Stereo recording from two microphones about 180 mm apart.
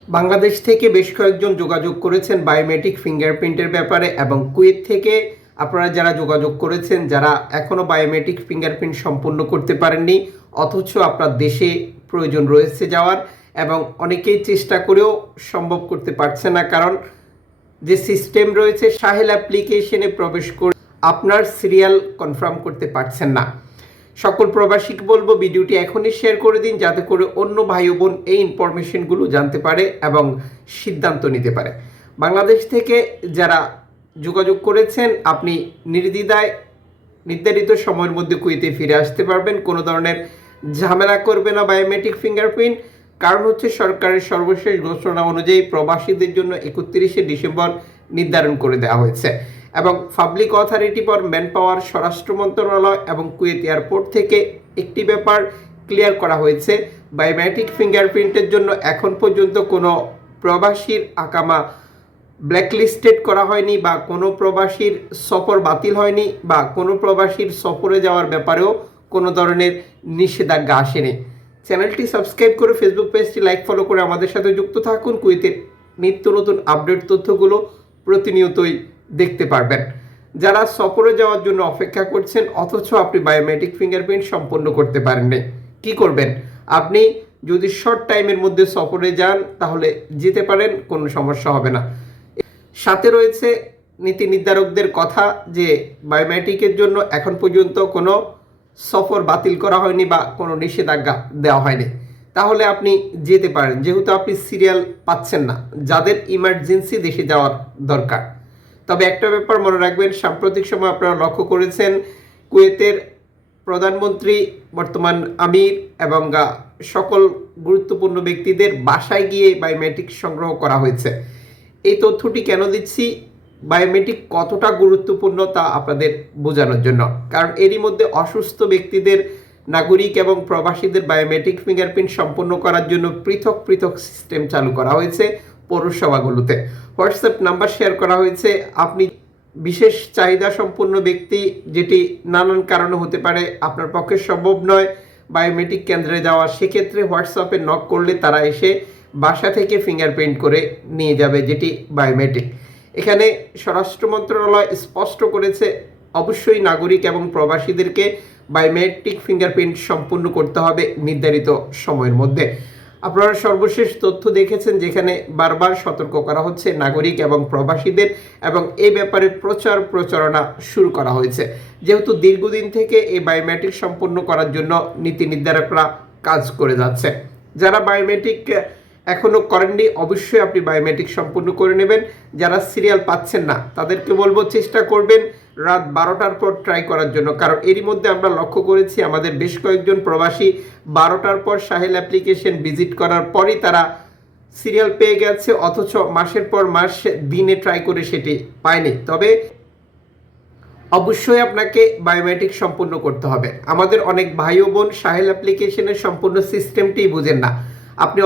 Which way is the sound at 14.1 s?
10° left (ahead or behind).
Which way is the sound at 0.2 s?
10° left (ahead or behind).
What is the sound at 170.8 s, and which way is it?
Speech, 10° right (ahead or behind).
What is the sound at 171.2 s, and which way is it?
Speech, 5° left (ahead or behind).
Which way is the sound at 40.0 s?
5° left (ahead or behind).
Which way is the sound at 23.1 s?
5° left (ahead or behind).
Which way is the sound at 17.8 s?
10° left (ahead or behind).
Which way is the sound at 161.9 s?
10° right (ahead or behind).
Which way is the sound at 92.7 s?
5° left (ahead or behind).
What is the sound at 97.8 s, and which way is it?
Speech, 20° right (ahead or behind).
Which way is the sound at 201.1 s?
10° left (ahead or behind).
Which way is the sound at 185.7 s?
5° left (ahead or behind).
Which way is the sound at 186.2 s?
20° right (ahead or behind).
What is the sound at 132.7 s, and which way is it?
Speech, 10° left (ahead or behind).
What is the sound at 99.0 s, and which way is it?
Speech, 5° left (ahead or behind).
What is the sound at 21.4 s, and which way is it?
Speech, 10° left (ahead or behind).